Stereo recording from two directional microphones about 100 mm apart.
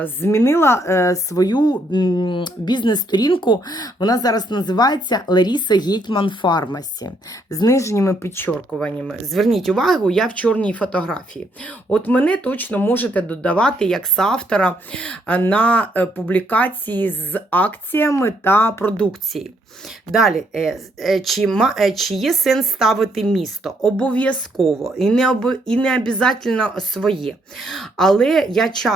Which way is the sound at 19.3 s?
Centre (ahead or behind).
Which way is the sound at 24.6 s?
5° left (ahead or behind).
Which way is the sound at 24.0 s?
15° left (ahead or behind).